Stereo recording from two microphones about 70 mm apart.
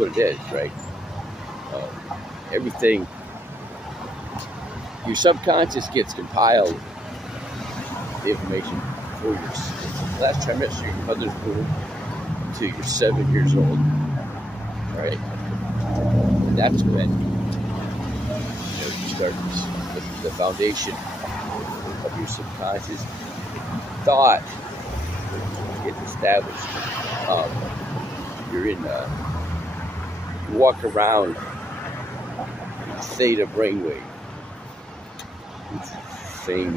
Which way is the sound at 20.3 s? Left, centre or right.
Right.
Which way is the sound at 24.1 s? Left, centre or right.
Right.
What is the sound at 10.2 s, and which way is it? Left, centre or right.
Speech, right.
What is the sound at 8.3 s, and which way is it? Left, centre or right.
Speech, right.